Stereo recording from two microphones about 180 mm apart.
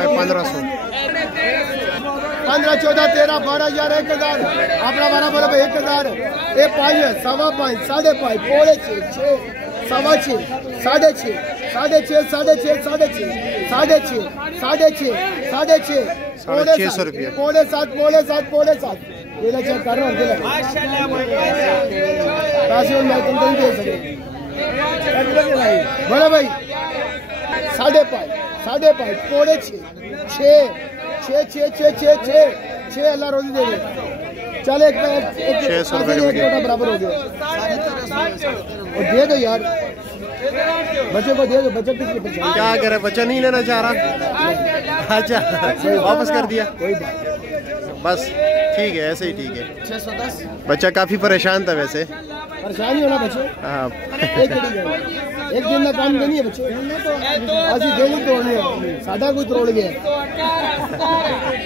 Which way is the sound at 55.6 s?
15° left (ahead or behind).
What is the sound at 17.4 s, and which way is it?
A man's voice, 20° left (ahead or behind).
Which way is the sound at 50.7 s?
15° right (ahead or behind).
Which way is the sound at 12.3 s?
15° left (ahead or behind).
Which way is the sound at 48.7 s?
15° right (ahead or behind).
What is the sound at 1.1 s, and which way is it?
Speech, 60° right (ahead or behind).